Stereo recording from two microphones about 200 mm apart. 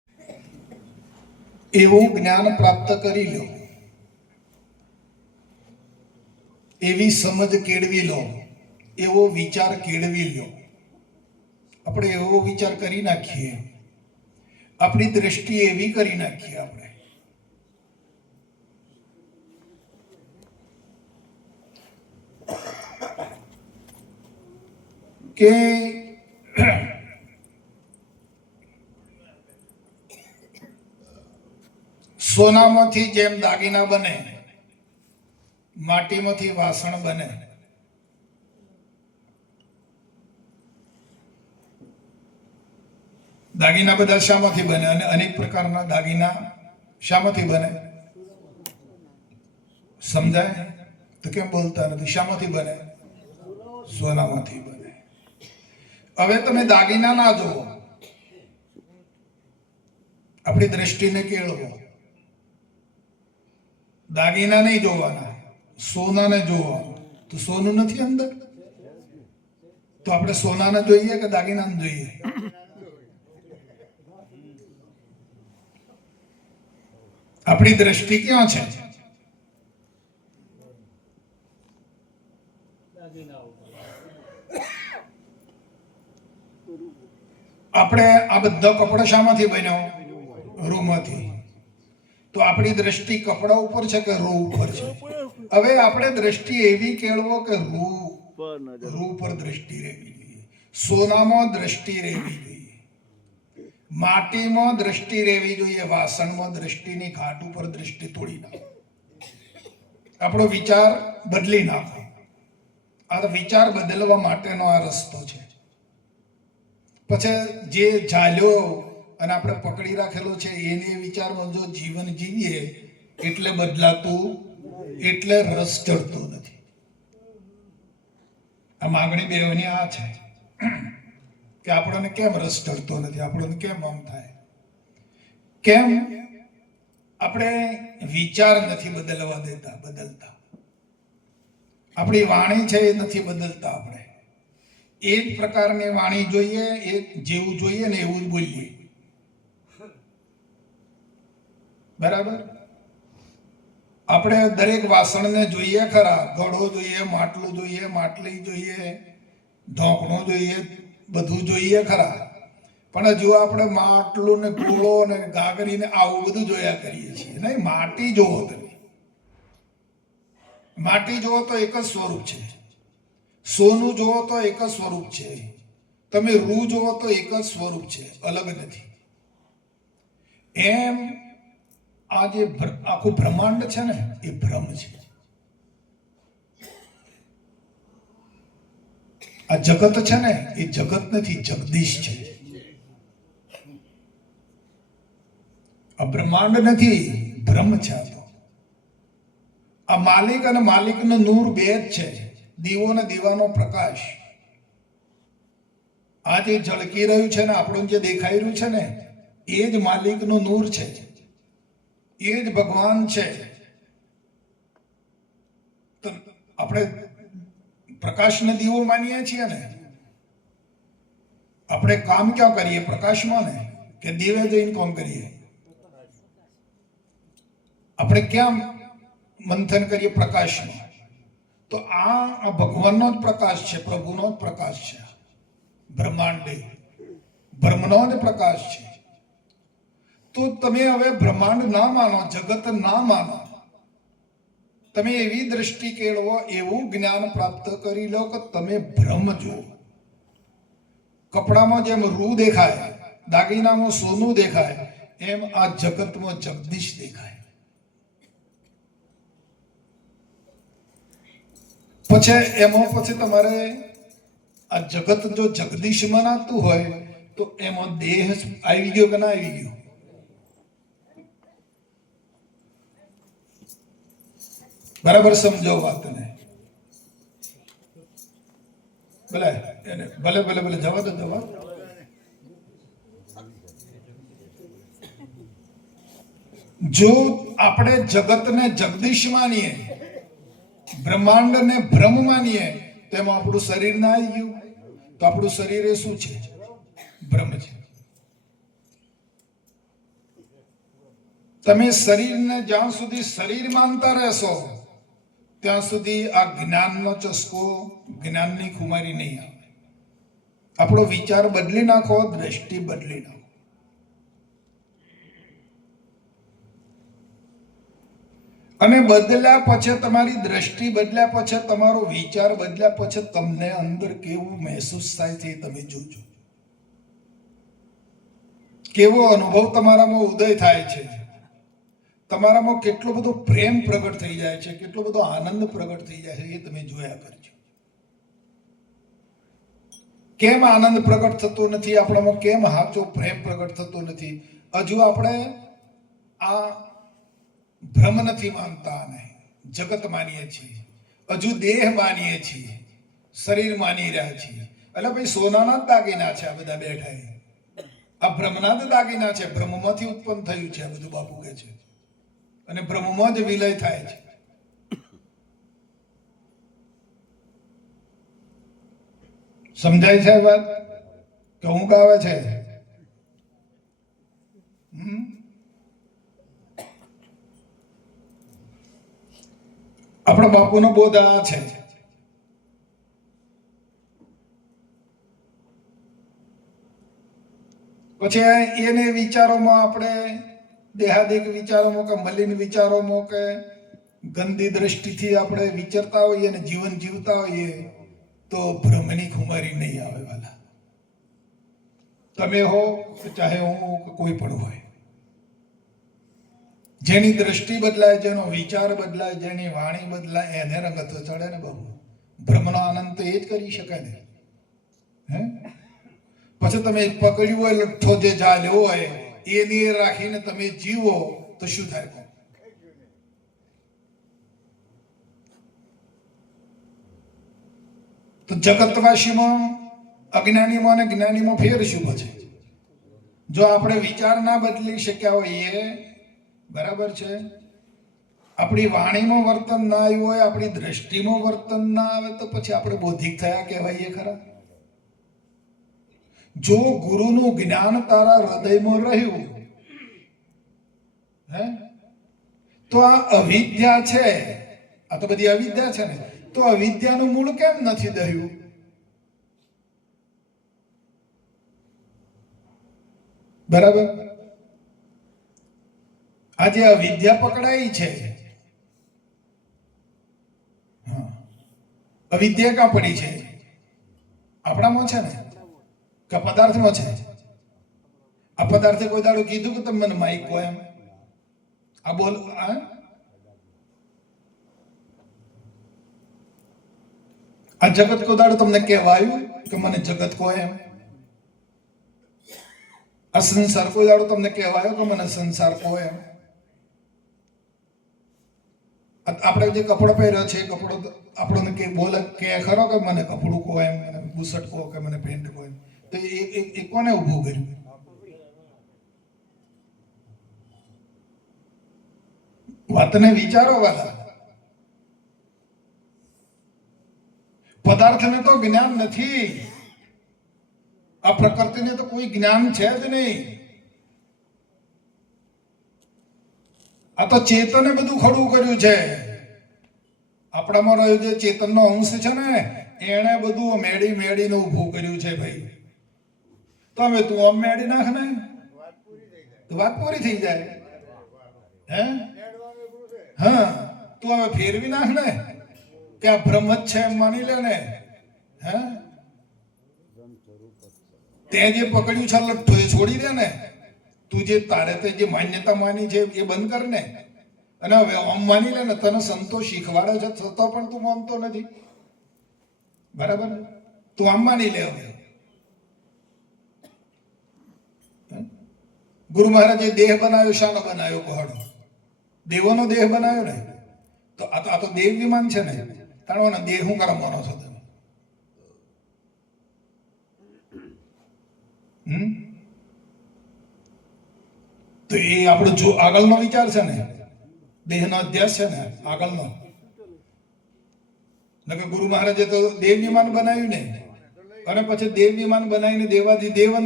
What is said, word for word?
એવું જ્ઞાન પ્રાપ્ત કરી લો, એવી સમજ કેળવી લો, એવો વિચાર કેળવી લો. આપણે એવો વિચાર કરી નાખીએ, આપણી દ્રષ્ટિ એવી કરી નાખીએ આપણે કે સોનામાંથી જેમ દાગીના બને, માટીમાંથી વાસણ બને, દાગીના બધા શામાંથી બને? અને અનેક પ્રકારના દાગીના શામાંથી બને? સમજાય તો કેમ બોલતા નથી? શામાંથી બને? સોનામાંથી બને. હવે તમે દાગીના ના જોવો, આપણી દ્રષ્ટિને કેળવો. દાગીના નહીં જોવાના, સોનાને જોવાનું. તો સોનું નથી અંદર, તો આપણે સોનાને જોઈએ કે દાગીનાને જોઈએ? આપણી દ્રષ્ટિ ક્યાં છે? આપણે આ બધા કપડા શામાંથી બન્યો? રૂમાંથી. તો આપણી દ્રષ્ટિ કપડા ઉપર છે કે રૂ ઉપર છે? હવે આપણે દ્રષ્ટિ એવી કેળવો કે રૂ રૂ પર દ્રષ્ટિ રહેવી જોઈએ, સોનામાં દ્રષ્ટિ રહેવી જોઈએ, માટીમાં દ્રષ્ટિ રહેવી જોઈએ, વાસણમાં દ્રષ્ટિની ઘાટ ઉપર દ્રષ્ટિ તોડી નાખો. આપણો વિચાર બદલી નાખો. આ વિચાર બદલવા માટેનો આ રસ્તો છે. પછી જે ઝાલ્યો અને આપણે પકડી રાખેલો છે એને વિચારમાં જો જીવન જીવીએ એટલે બદલાતું, એટલે રસ ચડતો નથી. આ માંગણી બેવાની આ છે કે આપણને કેમ રસ ચડતો નથી, આપણને કેમ આમ થાય, કેમ આપણે વિચાર નથી બદલવા દેતા, બદલતા. આપણી વાણી છે એ નથી બદલતા. આપણે એ જ પ્રકારની વાણી જોઈએ, એ જેવું જોઈએ ને એવું જ બોલીએ. બરાબર? આપણે દરેક વાસણને જોઈએ ખરા, ઘડો જોઈએ, માટલું જોઈએ, માટલી જોઈએ, ઢોકણું જોઈએ, બધું જોઈએ ખરા, પણ જો આપણે માટલું ને ગોળો ને ગાગરી ને આવું બધું જોયા કરીએ છીએ. નહીં, માટી જોવો તમે, માટી જોવો તો એક જ સ્વરૂપ છે, સોનું જોવો તો એક જ સ્વરૂપ છે, તમે રૂ જોવો તો એક જ સ્વરૂપ છે, અલગ નથી. એમ આ જે આખું બ્રહ્માંડ છે ને એ ભ્રમ છે. આ જગત છે ને એ જગત નથી, જગદીશ છે. આ બ્રહ્માંડ નથી, ભ્રમ છે. આ તો આ માલિક અને માલિકનો નૂર બે જ છે, દીવો ને દીવાનો પ્રકાશ. આ જે ઝળકી રહ્યું છે ને, આપણું જે દેખાઈ રહ્યું છે ને, એ જ માલિકનું નૂર છે, એ જ ભગવાન છે. તો આપણે પ્રકાશને દીવો માનીએ છીએ ને, આપણે કામ ક્યાં કરીએ? પ્રકાશમાં ને, કે દીવે જઈને કામ કરીએ? આપણે ક્યાં મંથન કરીએ? પ્રકાશમાં. તો આ ભગવાનનો જ પ્રકાશ છે, પ્રભુનો જ પ્રકાશ છે. બ્રહ્માંડે બ્રહ્મનો જ પ્રકાશ છે. તો તમે હવે બ્રહ્માંડ ના માનો, જગત ના માનો, તમે એવી દ્રષ્ટિ કેળવો, એવું જ્ઞાન પ્રાપ્ત કરી લો કે તમે ભ્રમ જુઓ. કપડામાં જેમ રૂ દેખાય, દાગીનામાં સોનું દેખાય, એમ આ જગતમાં જગદીશ દેખાય. પછી એમાં પછી તમારે આ જગત જો જગદીશ મનાતું હોય તો એમાં દેહ આવી ગયો કે ના આવી ગયો? બરાબર સમજો વાતને. ભલે એને ભલે ભલે ભલે જવા દો, જવા. જો આપણે જગતને જગદીશ માનીએ, બ્રહ્માંડને ભ્રમ માનીએ, તો એમાં આપણું શરીર ના આવી ગયું? તો આપણું શરીર એ શું છે? ભ્રમ છે. તમે શરીરને જ્યાં સુધી શરીર માનતા રહેશો ત્યાં સુધી આ જ્ઞાનનો ચસ્કો, જ્ઞાનની ખુમારી નહીં આવે. આપણો વિચાર બદલી નાખો, દ્રષ્ટિ બદલી નાખો. અને બદલ્યા પછી, તમારી દ્રષ્ટિ બદલ્યા પછી, તમારો વિચાર બદલ્યા પછી તમને અંદર કેવું મહેસૂસ થાય છે તમે જોજો. કેવો અનુભવ તમારામાં ઉદય થાય છે, તમારામાં કેટલો બધો પ્રેમ પ્રગટ થઈ જાય છે, કેટલો બધો આનંદ પ્રગટ થઈ જાય છે, એ તમે જોયા કરજો. કેમ આનંદ પ્રગટ થતો નથી આપણામાં? કેમ સાચો પ્રેમ પ્રગટ થતો નથી? હજુ આપણે આ ભ્રમ નથી માનતા, ને જગત માનીએ છીએ, હજુ દેહ માનીએ છીએ, શરીર માની રહ્યા છીએ. એટલે ભાઈ સોનાના જ દાગીના છે આ બધા બેઠા, આ ભ્રમના જ દાગીના છે. બ્રહ્મમાંથી ઉત્પન્ન થયું છે આ બધું, બાપુ કહે છે, અને બ્રહ્મમાં જ વિલય થાય છે. સમજાય છે વાત કે હું ગાવે છે? હમ આપણા બાપુનો બોધ આ છે. પછી એને વિચારોમાં, આપણે દેહાદિક વિચારોમાં કે મલિન વિચારોમાં કે ગંદી દ્રષ્ટિથી આપણે વિચારતા હોઈએ અને જીવન જીવતા હોઈએ તો ભ્રમની ખુમારી નહીં આવે વાલા. તમે હો ચાહે હું કે કોઈ પણ હોય, જેની દ્રષ્ટિ બદલાય, જેનો વિચાર બદલાય, જેની વાણી બદલાય, એને રંગત ચડે ને બહુ. ભ્રમનો આનંદ તો એ જ કરી શકાય ને. હે પછી તમે પકડ્યું હોય લઠ્ઠો જે ચાલ્યો હોય એની રાખીને તમે જીવો તો શું થાય? તો જગતવાસીમાં, અજ્ઞાનીમાં અને જ્ઞાનીમાં ફેર શું પછી? જો આપણે વિચાર ના બદલી શક્યા હોઈએ, બરાબર છે, આપણી વાણીમાં વર્તન ના આવ્યું હોય, આપણી દ્રષ્ટિમાં વર્તન ના આવે તો પછી આપણે બૌદ્ધિક થયા કહેવાય ખરા? જો ગુરુનું જ્ઞાન તારા હૃદયમાં રહ્યું હે તો આ અવિદ્યા છે, આ તો બધી અવિદ્યા છે ને, તો અવિદ્યાનું મૂળ કેમ નથી દહ્યું? બરાબર. આજે અવિદ્યા પકડાઈ છે, અવિદ્યા ક્યાં પડી છે? આપણામાં છે ને કે પદાર્થમાં છે? આ પદાર્થે કોઈ દાડો કીધું કે તમે મને માઇક કહો એમ? આ બોલ, આ જગત કોઈ દાડો તમને કહેવાયું કે મને જગત કહો એમ? આ સંસાર કોઈ દાડો તમને કહેવાયો કે મને સંસાર કહો એમ? આપણે જે કપડો પહેર્યો છે, કપડો આપણને કે બોલે કે ખરો કે મને કપડું કહો એમ, મને બુશર્ટ કહો કે મને પેન્ટ કહો એમ? તો એ કોને ઉભું કર્યું? વાતને વિચારો વાલા. પદાર્થને તો જ્ઞાન નથી, આ પ્રકૃતિને તો કોઈ જ્ઞાન છે જ નહીં. આ તો ચેતને બધું ખડું કર્યું છે. આપણામાં રહ્યો જે ચેતનનો અંશ છે ને, એને બધું મેળી મેળીને ઉભું કર્યું છે ભાઈ. તમે તું આમ મેળી નાખ ને તો વાત પૂરી થઈ જાય. હે હા, તું હવે ફેરવી નાખ ને કે આ ભ્રમ જ છે એમ માની લે ને. હે તે જે પકડ્યું છે લઠ્ઠો એ છોડી દે ને. તું જે તારે તે જે માન્યતા માની છે એ બંધ કર ને. અને હવે આમ માની લે ને, તને સંતો શીખવાડે છે છતાં પણ તું માનતો નથી. બરાબર, તું આમ માની લે. હવે ગુરુ મહારાજે દેહ બનાવ્યો, શાનો બનાવ્યો? પહાડો દેવોનો દેહ બનાવ્યો ને. તો આ તો દેવ વિમાન છે ને, તાણવાનો દેહ હું કરવા માનો છો તમે? હમ તો એ આપણો જો આગળનો વિચાર છે ને, દેહનો અધ્યાસ છે ને આગળનો. ગુરુ મહારાજે તો દેવ વિમાન બનાવ્યું ને, અને પછી દેવ વિમાન બનાવીને દેવાથી દેવ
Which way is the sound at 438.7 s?
50° left (ahead or behind).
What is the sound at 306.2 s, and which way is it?
A man's voice, 50° left (ahead or behind).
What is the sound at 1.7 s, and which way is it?
A man's voice, 50° left (ahead or behind).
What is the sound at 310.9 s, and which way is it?
A man's voice, 50° left (ahead or behind).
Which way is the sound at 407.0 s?
50° left (ahead or behind).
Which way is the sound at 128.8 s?
50° left (ahead or behind).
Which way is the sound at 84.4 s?
55° left (ahead or behind).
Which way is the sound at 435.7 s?
50° right (ahead or behind).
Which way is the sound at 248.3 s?
50° left (ahead or behind).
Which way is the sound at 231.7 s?
50° left (ahead or behind).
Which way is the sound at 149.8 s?
5° left (ahead or behind).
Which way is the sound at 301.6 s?
50° left (ahead or behind).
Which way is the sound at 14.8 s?
50° left (ahead or behind).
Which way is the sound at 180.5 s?
50° left (ahead or behind).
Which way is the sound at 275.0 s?
50° left (ahead or behind).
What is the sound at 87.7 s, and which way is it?
A man's voice, 50° left (ahead or behind).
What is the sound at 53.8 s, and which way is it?
A man's voice, 50° left (ahead or behind).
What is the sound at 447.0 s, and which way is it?
A man's voice, 50° left (ahead or behind).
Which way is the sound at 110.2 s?
50° left (ahead or behind).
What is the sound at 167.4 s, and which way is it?
A man's voice, 50° left (ahead or behind).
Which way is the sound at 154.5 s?
50° left (ahead or behind).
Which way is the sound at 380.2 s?
50° left (ahead or behind).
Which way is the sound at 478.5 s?
50° left (ahead or behind).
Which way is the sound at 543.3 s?
50° left (ahead or behind).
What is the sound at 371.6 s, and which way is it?
A man's voice, 50° left (ahead or behind).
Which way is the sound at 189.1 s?
60° left (ahead or behind).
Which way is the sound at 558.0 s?
50° left (ahead or behind).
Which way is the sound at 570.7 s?
50° left (ahead or behind).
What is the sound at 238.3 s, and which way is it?
A man's voice, 50° left (ahead or behind).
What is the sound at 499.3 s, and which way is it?
A man's voice, 50° left (ahead or behind).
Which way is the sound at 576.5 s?
50° left (ahead or behind).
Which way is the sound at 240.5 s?
50° left (ahead or behind).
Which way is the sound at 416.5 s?
50° left (ahead or behind).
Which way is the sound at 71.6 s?
50° left (ahead or behind).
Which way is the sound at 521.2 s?
50° left (ahead or behind).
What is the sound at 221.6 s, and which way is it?
A man's voice, 50° left (ahead or behind).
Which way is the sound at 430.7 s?
50° left (ahead or behind).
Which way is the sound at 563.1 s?
45° right (ahead or behind).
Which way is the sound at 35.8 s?
50° left (ahead or behind).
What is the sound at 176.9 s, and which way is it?
A man's voice, 50° left (ahead or behind).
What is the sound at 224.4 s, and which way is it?
A man's voice, 50° left (ahead or behind).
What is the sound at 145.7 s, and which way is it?
A man's voice, 50° left (ahead or behind).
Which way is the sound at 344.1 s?
50° left (ahead or behind).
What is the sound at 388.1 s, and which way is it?
A man's voice, 50° left (ahead or behind).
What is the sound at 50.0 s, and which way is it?
A man's voice, 50° left (ahead or behind).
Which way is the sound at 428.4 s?
50° left (ahead or behind).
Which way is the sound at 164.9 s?
50° left (ahead or behind).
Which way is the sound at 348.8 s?
50° left (ahead or behind).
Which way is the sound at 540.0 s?
50° left (ahead or behind).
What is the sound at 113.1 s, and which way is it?
A man's voice, 50° left (ahead or behind).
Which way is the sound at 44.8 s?
50° left (ahead or behind).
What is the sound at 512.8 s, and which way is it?
A man's voice, 50° left (ahead or behind).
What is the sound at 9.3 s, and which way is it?
A man's voice, 50° left (ahead or behind).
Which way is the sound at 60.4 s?
50° left (ahead or behind).